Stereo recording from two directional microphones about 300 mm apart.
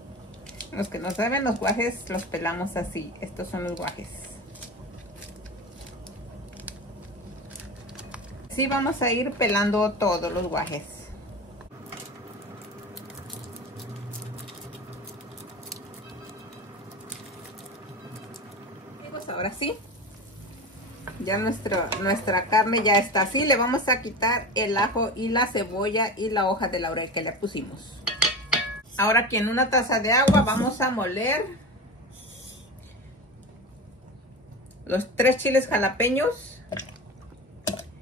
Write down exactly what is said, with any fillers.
Los que no saben, los guajes los pelamos así. Estos son los guajes. Así vamos a ir pelando todos los guajes. Amigos, ahora sí. Ya nuestro, nuestra carne ya está así. Le vamos a quitar el ajo y la cebolla y la hoja de laurel que le pusimos. Ahora aquí en una taza de agua vamos a moler los tres chiles jalapeños,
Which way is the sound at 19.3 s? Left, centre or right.
Centre.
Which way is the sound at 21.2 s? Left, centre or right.
Centre.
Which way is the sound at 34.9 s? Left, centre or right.
Centre.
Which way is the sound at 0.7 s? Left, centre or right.
Centre.